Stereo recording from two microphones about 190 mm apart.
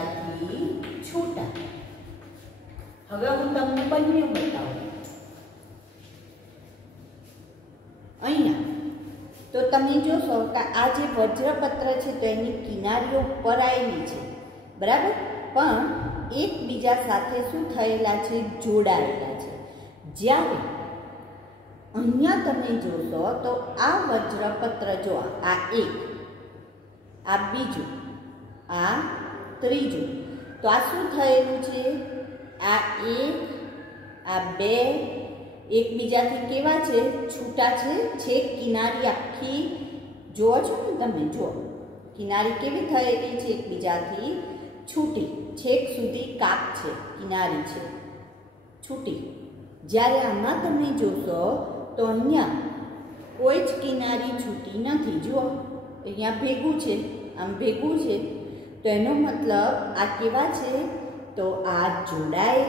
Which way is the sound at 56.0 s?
25° right (ahead or behind).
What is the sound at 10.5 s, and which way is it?
A woman's voice, 25° right (ahead or behind).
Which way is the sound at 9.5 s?
20° right (ahead or behind).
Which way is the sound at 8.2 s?
35° right (ahead or behind).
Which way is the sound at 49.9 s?
25° right (ahead or behind).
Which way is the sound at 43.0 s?
25° right (ahead or behind).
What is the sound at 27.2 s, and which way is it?
A woman's voice, 25° right (ahead or behind).